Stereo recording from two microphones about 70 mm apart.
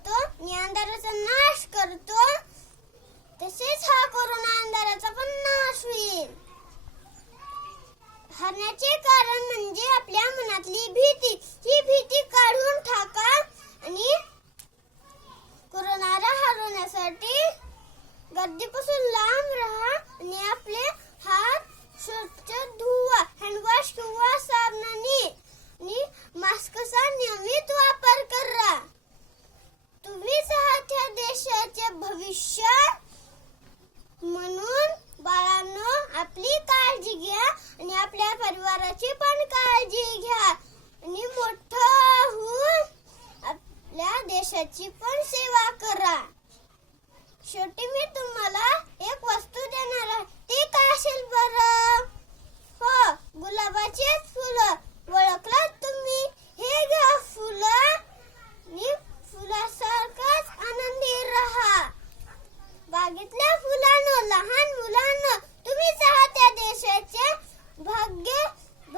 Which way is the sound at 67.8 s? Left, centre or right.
Left.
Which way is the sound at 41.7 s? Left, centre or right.
Left.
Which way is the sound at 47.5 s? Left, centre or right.
Left.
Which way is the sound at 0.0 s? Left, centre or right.
Left.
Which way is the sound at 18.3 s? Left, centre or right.
Left.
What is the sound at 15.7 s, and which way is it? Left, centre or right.
Child singing, left.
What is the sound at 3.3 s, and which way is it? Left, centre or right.
Child singing, left.